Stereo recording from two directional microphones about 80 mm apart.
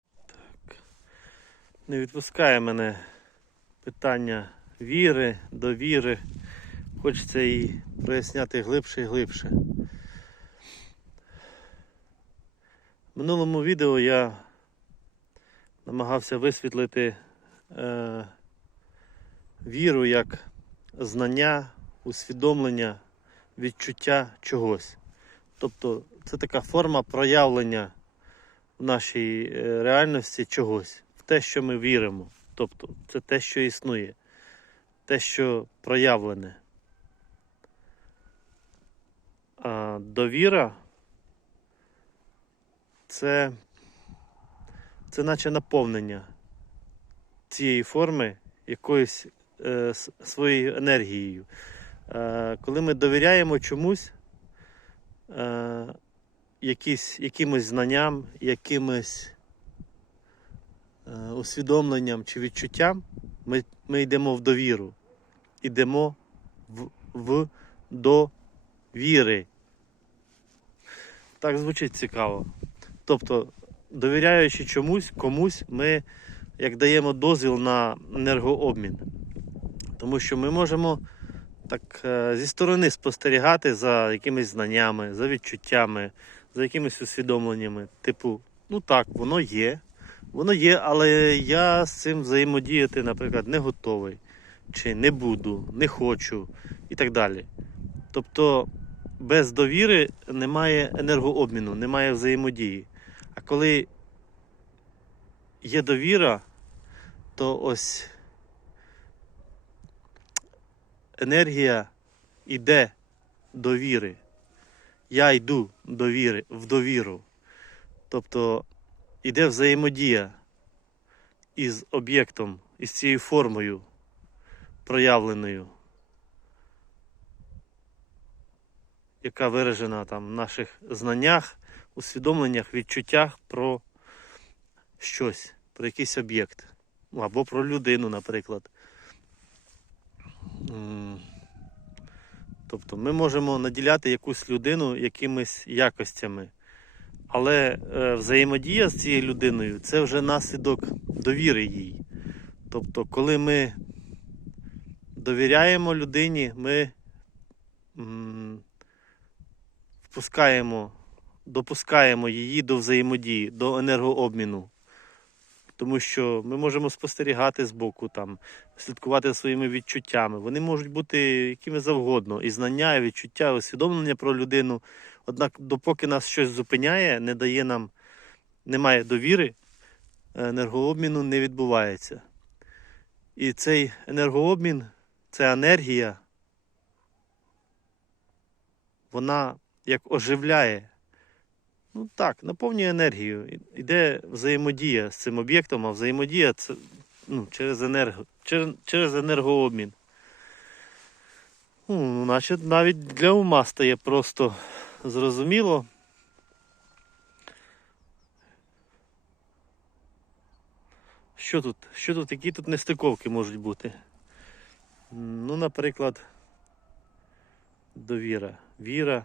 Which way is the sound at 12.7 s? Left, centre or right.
Left.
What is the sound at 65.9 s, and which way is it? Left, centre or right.
Speech, left.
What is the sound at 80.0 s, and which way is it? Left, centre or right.
Speech, left.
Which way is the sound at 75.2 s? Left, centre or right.
Left.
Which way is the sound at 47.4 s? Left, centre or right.
Left.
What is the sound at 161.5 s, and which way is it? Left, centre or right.
Speech, left.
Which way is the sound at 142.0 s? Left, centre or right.
Left.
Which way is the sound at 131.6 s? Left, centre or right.
Left.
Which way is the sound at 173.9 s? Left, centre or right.
Left.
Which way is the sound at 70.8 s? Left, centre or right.
Left.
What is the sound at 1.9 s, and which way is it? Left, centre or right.
Speech, left.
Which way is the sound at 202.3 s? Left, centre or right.
Left.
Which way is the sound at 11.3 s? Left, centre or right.
Left.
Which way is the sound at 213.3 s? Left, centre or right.
Centre.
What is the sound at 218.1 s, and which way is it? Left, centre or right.
Speech, left.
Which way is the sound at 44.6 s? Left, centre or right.
Left.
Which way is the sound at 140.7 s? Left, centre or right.
Left.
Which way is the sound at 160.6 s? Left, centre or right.
Left.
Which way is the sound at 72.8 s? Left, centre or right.
Left.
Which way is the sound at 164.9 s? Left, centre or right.
Left.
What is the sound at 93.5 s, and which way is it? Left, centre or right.
Speech, left.